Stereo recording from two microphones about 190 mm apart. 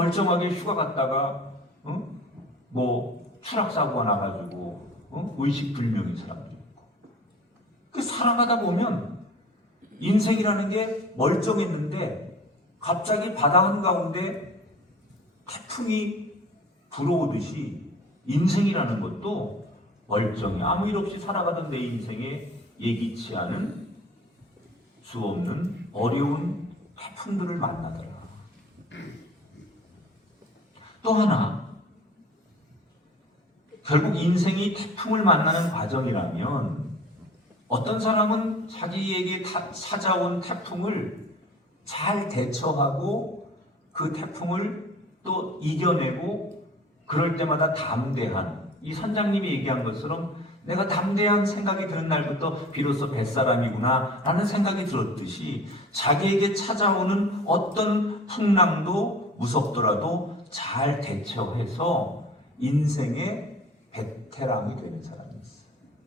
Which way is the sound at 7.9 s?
35° left (ahead or behind).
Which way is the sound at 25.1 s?
30° left (ahead or behind).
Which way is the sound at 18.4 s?
30° left (ahead or behind).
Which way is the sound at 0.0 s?
30° left (ahead or behind).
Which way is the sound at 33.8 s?
30° left (ahead or behind).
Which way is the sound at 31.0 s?
30° left (ahead or behind).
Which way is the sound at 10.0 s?
30° left (ahead or behind).